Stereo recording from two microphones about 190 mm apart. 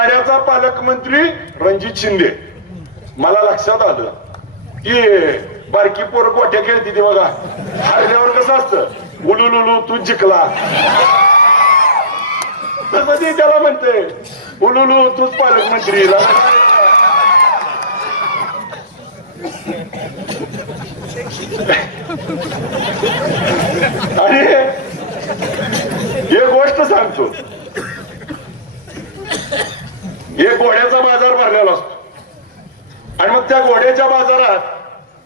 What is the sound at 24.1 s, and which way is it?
A man's voice, 50° left (ahead or behind).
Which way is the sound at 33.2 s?
50° left (ahead or behind).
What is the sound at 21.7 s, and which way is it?
A man's voice, 50° left (ahead or behind).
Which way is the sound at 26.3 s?
50° left (ahead or behind).